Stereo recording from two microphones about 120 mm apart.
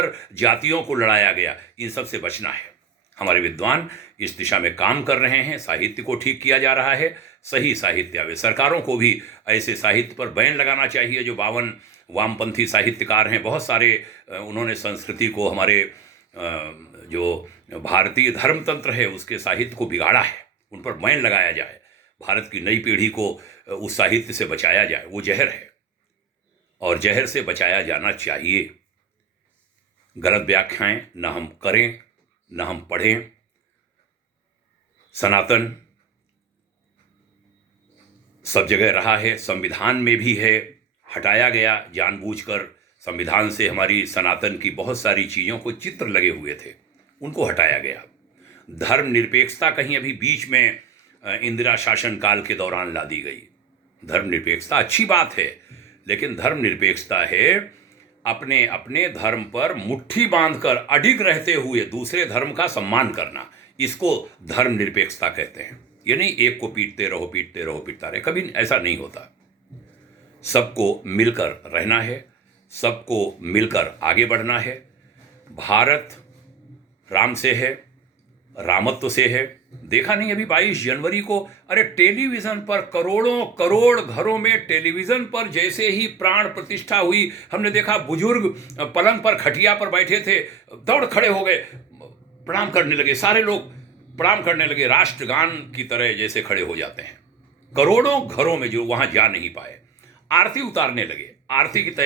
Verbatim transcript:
जातियों को लड़ाया गया, इन सब से बचना है। हमारे विद्वान इस दिशा में काम कर रहे हैं, साहित्य को ठीक किया जा रहा है, सही साहित्य आवे। सरकारों को भी ऐसे साहित्य पर बैन लगाना चाहिए। जो बावन वामपंथी साहित्यकार हैं, बहुत सारे उन्होंने संस्कृति को, हमारे जो भारतीय धर्मतंत्र है उसके साहित्य को बिगाड़ा है, उन पर बैन लगाया जाए। भारत की नई पीढ़ी को उस साहित्य से बचाया जाए, वो जहर है और जहर से बचाया जाना चाहिए। गलत व्याख्याएं न हम करें, न हम पढ़ें। सनातन सब जगह रहा है, संविधान में भी है, हटाया गया जानबूझकर। संविधान से हमारी सनातन की बहुत सारी चीज़ों को चित्र लगे हुए थे, उनको हटाया गया। धर्मनिरपेक्षता कहीं अभी बीच में इंदिरा शासन काल के दौरान ला दी गई। धर्मनिरपेक्षता अच्छी बात है, लेकिन धर्मनिरपेक्षता है अपने अपने धर्म पर मुट्ठी बांधकर अडिग रहते हुए दूसरे धर्म का सम्मान करना, इसको धर्मनिरपेक्षता कहते हैं। ये नहीं एक को पीटते रहो पीटते रहो पीटता रहे, कभी ऐसा नहीं होता। सबको मिलकर रहना है, सबको मिलकर आगे बढ़ना है। भारत राम से है, रामत्व से है। देखा नहीं अभी बाईस जनवरी को, अरे टेलीविज़न पर करोड़ों करोड़ घरों में टेलीविज़न पर जैसे ही प्राण प्रतिष्ठा हुई, हमने देखा बुजुर्ग पलंग पर खटिया पर बैठे थे, दौड़ खड़े हो गए, प्रणाम करने लगे, सारे लोग प्रणाम करने लगे, राष्ट्रगान की तरह जैसे खड़े हो जाते हैं। करोड़ों घरों में जो वहाँ जा नहीं पाए आरती उतारने लगे, आरती की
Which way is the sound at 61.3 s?
20° left (ahead or behind).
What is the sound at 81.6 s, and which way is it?
Speech, 25° left (ahead or behind).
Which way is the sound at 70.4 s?
20° left (ahead or behind).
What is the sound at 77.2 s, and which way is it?
Speech, 25° left (ahead or behind).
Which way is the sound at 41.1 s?
20° left (ahead or behind).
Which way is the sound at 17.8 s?
20° left (ahead or behind).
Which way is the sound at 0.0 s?
25° left (ahead or behind).